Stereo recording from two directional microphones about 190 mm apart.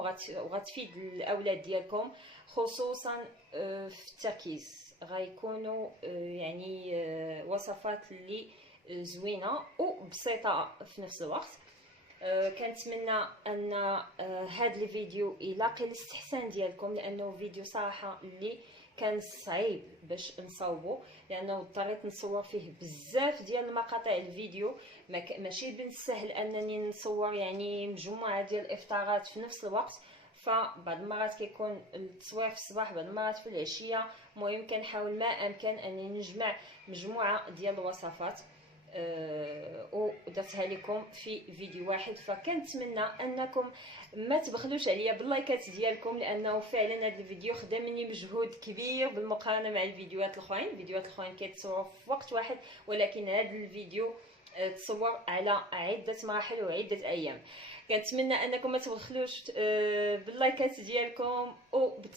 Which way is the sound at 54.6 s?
30° right (ahead or behind).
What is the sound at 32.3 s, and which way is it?
Speech, 25° right (ahead or behind).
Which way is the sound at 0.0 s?
30° right (ahead or behind).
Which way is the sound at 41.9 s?
35° right (ahead or behind).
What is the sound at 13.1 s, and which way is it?
Speech, 30° right (ahead or behind).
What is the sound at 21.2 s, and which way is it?
A woman's voice, 30° right (ahead or behind).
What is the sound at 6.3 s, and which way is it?
Speech, 35° right (ahead or behind).